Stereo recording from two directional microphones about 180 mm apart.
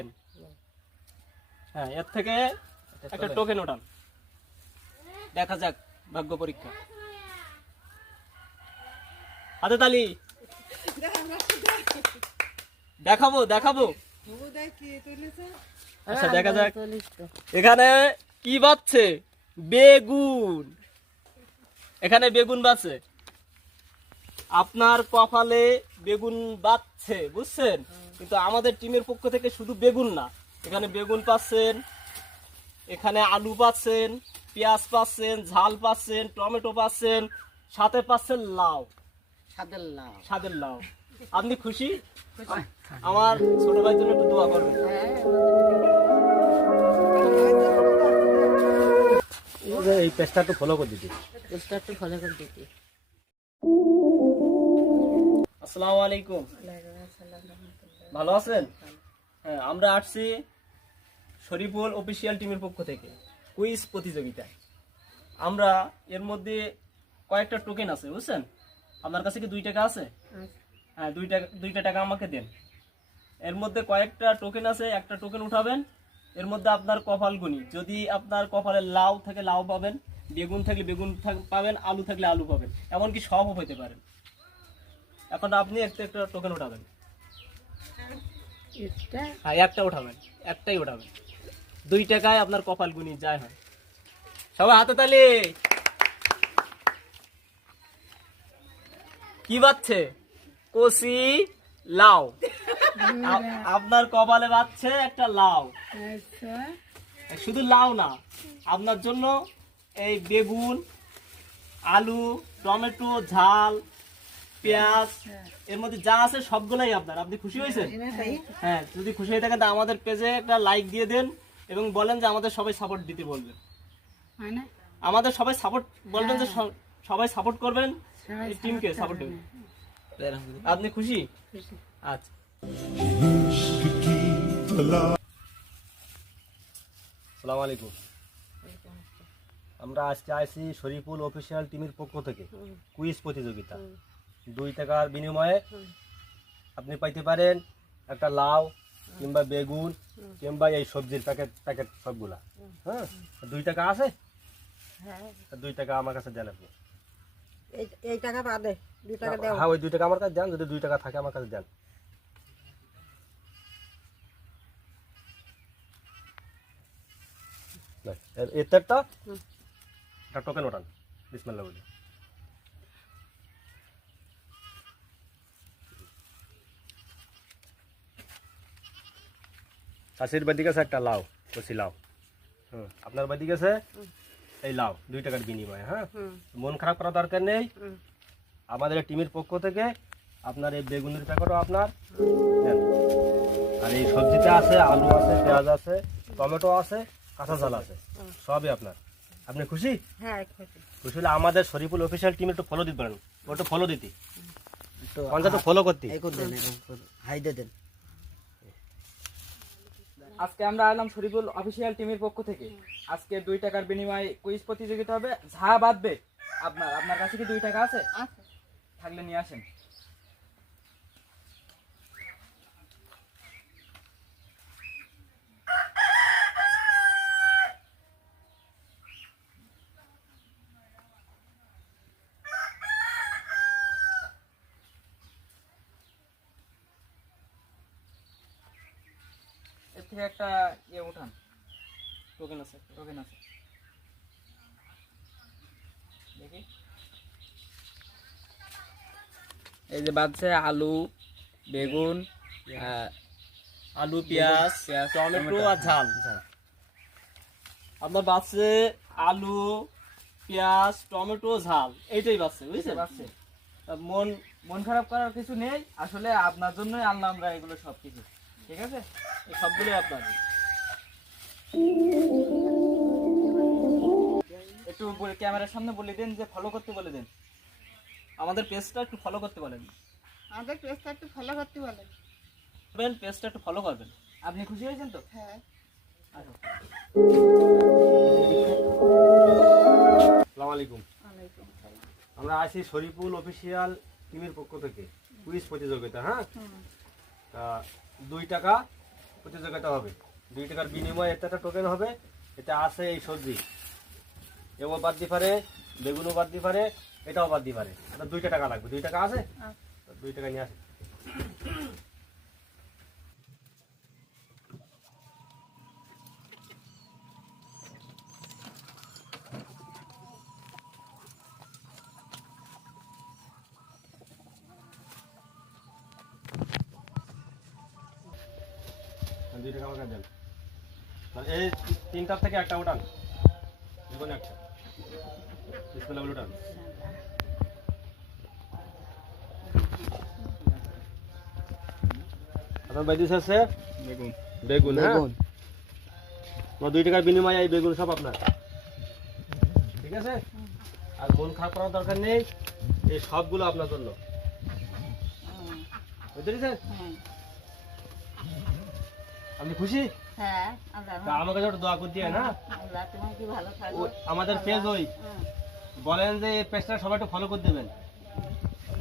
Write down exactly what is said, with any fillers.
হ্যাঁ, এর থেকে একটা টোকেন ওঠান, দেখা যাক ভাগ্য পরীক্ষা। হাতে তালি। দেখাবো দেখাবো আচ্ছা দেখা যাক এখানে কি বাজছে। বেগুন, এখানে বেগুন বাজছে, আপনার কপালে বেগুন বাজছে, বুঝছেন? কিন্তু আমাদের টিমের পক্ষ থেকে শুধু বেগুন না, এখানে বেগুন পাচ্ছেন, এখানে আলু পাচ্ছেন, পেঁয়াজ পাচ্ছেন, ঝাল পাচ্ছেন, টমেটো পাচ্ছেন, সাথে পাচ্ছেন লাউ, সাদের লাউ, সাদের লাউ। আপনি খুশি? আমার ছোট ভাইয়ের জন্য একটু দোয়া করবেন। এই পেজটা একটু ফলো করে দিতে, পেজটা একটু ফলো করে দিতে। আসসালামু আলাইকুম, ভালো আছেন? হ্যাঁ, আমরা আসছি শরীফুল অফিসিয়াল টিমের পক্ষ থেকে কুইজ প্রতিযোগিতায়। আমরা এর মধ্যে কয়েকটা টোকেন আছে, বুঝছেন? আপনার কাছে কি দুই টাকা আছে? হ্যাঁ, দুইটা দুইটা টাকা আমাকে দেন। এর মধ্যে কয়েকটা টোকেন আছে, একটা টোকেন উঠাবেন, এর মধ্যে আপনার কপাল গুনি। যদি আপনার কপালে লাউ থেকে লাউ পাবেন, বেগুন থাকলে বেগুন পাবেন, আলু থাকলে আলু পাবেন, এমনকি সব হইতে পারেন। এখন আপনি একটা একটা টোকেন উঠাবেন। হ্যাঁ, একটা উঠাবেন, একটাই উঠাবেন। দুই টাকায় আপনার কপাল গুনি যায় হয়। সবাই হাতে তালি। কি বাজছে? কচি লাউ। আপনার কপালে বাজছে একটা লাউ। শুধু লাউ না, আপনার জন্য এই বেগুন, আলু, টমেটো, ঝাল, পেঁয়াজ, এর মধ্যে যা আছে সবগুলাই আপনার। আপনি খুশি হয়েছেন? হ্যাঁ, যদি খুশি হয়ে থাকেন আমাদের পেজে একটা লাইক দিয়ে দেন এবং বলেন যে আমাদের সবাই সাপোর্ট দিতে বলবেন। আমাদের সবাই সাপোর্ট বলবেন, যে সবাই সাপোর্ট করবেন, টিমকে সাপোর্ট দেবেন। আপনি খুশি? আচ্ছা, আসসালামু আলাইকুম। আমরা আজকে আইসি শরীফুল অফিসিয়াল টিমের পক্ষ থেকে কুইজ প্রতিযোগিতা। দুই টাকার বিনিময়ে আপনি পাইতে পারেন একটা লাউ কিংবা বেগুন কিংবা এই সবজির প্যাকেট প্যাকেট সবগুলা। হ্যাঁ, দুই টাকা আছে? দুই টাকা আমার কাছে দেন আপনি। এই টাকা বাদে দুই টাকা দাও। হ্যাঁ, ওই দুই টাকা আমার কাছে দেন, যদি দুই টাকা থাকে আমার কাছে দেন। এরটা একটা টোকেন ওঠান, বিসমিল্লাহ বলে। চাষির বাড়ি গেছে একটা লাউ, কচি লাউ। হুম, আপনার বাড়ি গেছে এই লাউ, দুই টাকার বিনিময়ে। হ্যাঁ, মন খারাপ করার দরকার নেই, আমাদের টিমের পক্ষ থেকে আপনার এই বেগুনের প্যাকেটও আপনার নেন। আর এই সবজিতে আছে আলু আছে, পেঁয়াজ আছে, টমেটো আছে, কাঁচা ঝাল আছে, সবই আপনার। আপনি খুশি? হ্যাঁ খুশি। খুশি হলে আমাদের শরীফুল অফিসিয়াল টিমে একটু ফলো দিতে পারেন। ওটা ফলো দিতি তো ফলো করতে হাই দেন। আজকে আমরা এলাম শরীফুল অফিসিয়াল টিমের পক্ষ থেকে। আজকে দুই টাকার বিনিময়ে কুইজ প্রতিযোগিতা হবে। ঝা বাঁধবে আপনার আপনার কাছে কি দুই টাকা আছে? থাকলে নিয়ে আসেন। একটা ইয়ে উঠান, টোকেন আছে, টোকেন আছে দেখি। এই যে বাদছে আলু, বেগুন, আলু, পেঁয়াজ, টমেটো আর ঝাল। আপনার বাদছে আলু, পেঁয়াজ, টমেটো, ঝাল, এইটাই বাদছে, বুঝছে? বাদছে। মন মন খারাপ করার কিছু নেই, আসলে আপনার জন্যই আনলাম আমরা এগুলো সব কিছু। ঠিক আছে, এই সবগুলো আপনার। একটু ক্যামেরার সামনে বলে দেন যে ফলো করতে বলে দেন। আমাদের পেজটা একটু ফলো করতে বলেন। আমাদের পেজটা একটু ফলো করতে বলেন। বেন পেজটা একটু ফলো করবেন। আপনি খুশি হয়েছেন তো? হ্যাঁ। আচ্ছা, আসসালামু আলাইকুম। ওয়ালাইকুম আসসালাম। আমরা আছি শরীফুল অফিসিয়াল টিমের পক্ষ থেকে কুইজ প্রতিযোগিতা। হ্যাঁ, তা দুই টাকা প্রতিযোগিতা হবে। দুই টাকার বিনিময়ে এতে একটা টোকেন হবে। এটা আছে এই সবজি, এও বাদ দিতে পারে, বেগুনও বাদ দিতে পারে, এটাও বাদ দিতে পারে। এটা দুইটা টাকা লাগবে। দুই টাকা আছে? দুই টাকা নিয়ে আসে। দুই টাকা আমাকে দেন। এই তিনটার থেকে একটা উঠান, জীবনে একটা উঠান। আপনার বাইদিস আছে বেগুন, বেগুন হ্যাঁ, দুই টাকার বিনিময়ে এই বেগুন সব আপনার। ঠিক আছে, আর মন খারাপ করার দরকার নেই, এই সবগুলো আপনার জন্য। বুঝতে পেরেছেন? আপনি খুশি? হ্যাঁ। আমাকে একটু দোয়া করে দিয়ে না, আমাদের পেজ ওই বলেন যে এই পেজটা সবাই একটু ফলো করে দেবেন।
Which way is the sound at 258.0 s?
20° left (ahead or behind).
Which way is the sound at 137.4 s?
5° right (ahead or behind).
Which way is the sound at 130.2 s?
35° left (ahead or behind).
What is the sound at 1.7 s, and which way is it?
A man's voice, 5° left (ahead or behind).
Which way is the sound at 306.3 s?
5° left (ahead or behind).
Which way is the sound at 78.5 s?
35° left (ahead or behind).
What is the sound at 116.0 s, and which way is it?
Speech, 15° left (ahead or behind).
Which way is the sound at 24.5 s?
5° left (ahead or behind).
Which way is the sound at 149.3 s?
20° right (ahead or behind).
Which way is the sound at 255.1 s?
25° left (ahead or behind).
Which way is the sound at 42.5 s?
15° right (ahead or behind).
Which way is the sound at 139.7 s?
5° right (ahead or behind).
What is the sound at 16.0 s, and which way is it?
Speech, 10° right (ahead or behind).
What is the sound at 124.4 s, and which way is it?
Speech, centre (ahead or behind).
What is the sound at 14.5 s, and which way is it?
Speech, 40° left (ahead or behind).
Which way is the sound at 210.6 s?
10° right (ahead or behind).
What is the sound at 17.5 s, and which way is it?
Speech, 15° left (ahead or behind).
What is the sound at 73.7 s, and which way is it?
A man's voice, 10° left (ahead or behind).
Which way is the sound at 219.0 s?
10° right (ahead or behind).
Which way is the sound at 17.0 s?
Centre (ahead or behind).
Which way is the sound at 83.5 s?
30° left (ahead or behind).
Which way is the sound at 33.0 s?
5° left (ahead or behind).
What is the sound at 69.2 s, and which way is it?
A man's voice, 5° left (ahead or behind).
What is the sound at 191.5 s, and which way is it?
Speech, 10° right (ahead or behind).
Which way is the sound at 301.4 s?
5° left (ahead or behind).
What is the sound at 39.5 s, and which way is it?
Speech, 5° right (ahead or behind).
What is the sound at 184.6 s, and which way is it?
Speech, centre (ahead or behind).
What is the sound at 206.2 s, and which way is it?
Speech, 25° left (ahead or behind).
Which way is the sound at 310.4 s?
Centre (ahead or behind).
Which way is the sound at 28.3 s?
15° left (ahead or behind).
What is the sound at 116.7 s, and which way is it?
A woman's voice, centre (ahead or behind).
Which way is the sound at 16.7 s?
20° right (ahead or behind).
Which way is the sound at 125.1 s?
15° left (ahead or behind).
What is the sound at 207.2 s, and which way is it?
Speech, 45° left (ahead or behind).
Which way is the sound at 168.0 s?
15° right (ahead or behind).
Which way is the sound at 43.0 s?
5° left (ahead or behind).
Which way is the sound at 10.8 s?
45° left (ahead or behind).